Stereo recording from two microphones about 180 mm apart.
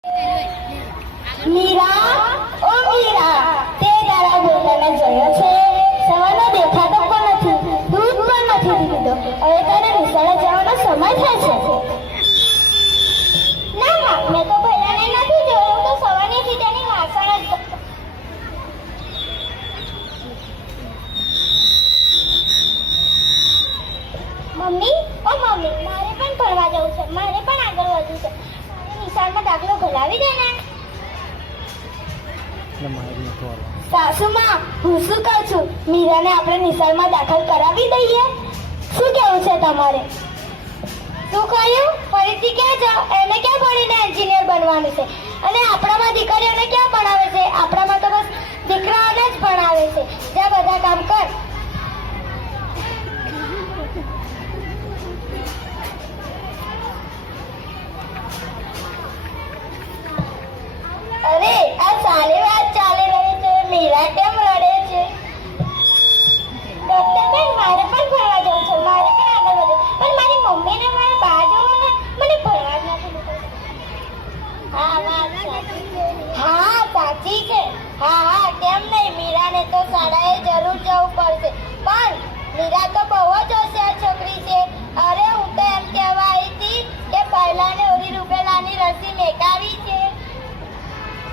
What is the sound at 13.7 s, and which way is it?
Children playing, 25° right (ahead or behind).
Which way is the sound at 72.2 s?
25° right (ahead or behind).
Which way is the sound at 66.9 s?
25° right (ahead or behind).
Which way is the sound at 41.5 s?
30° right (ahead or behind).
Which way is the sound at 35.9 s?
30° right (ahead or behind).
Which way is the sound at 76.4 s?
25° right (ahead or behind).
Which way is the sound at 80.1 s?
25° right (ahead or behind).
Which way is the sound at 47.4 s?
25° right (ahead or behind).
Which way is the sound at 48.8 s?
25° right (ahead or behind).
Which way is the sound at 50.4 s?
40° right (ahead or behind).